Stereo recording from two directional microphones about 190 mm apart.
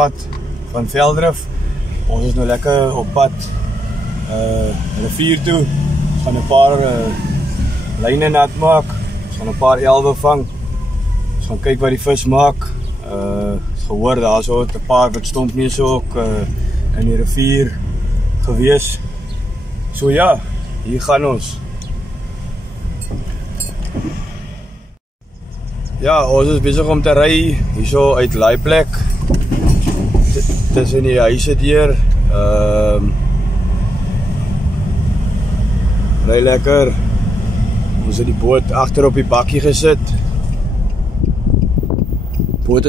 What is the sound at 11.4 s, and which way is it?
Speech, 5° right (ahead or behind).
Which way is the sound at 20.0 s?
10° right (ahead or behind).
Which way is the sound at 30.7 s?
Centre (ahead or behind).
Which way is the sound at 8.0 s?
10° right (ahead or behind).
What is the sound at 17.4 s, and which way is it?
Speech, 15° right (ahead or behind).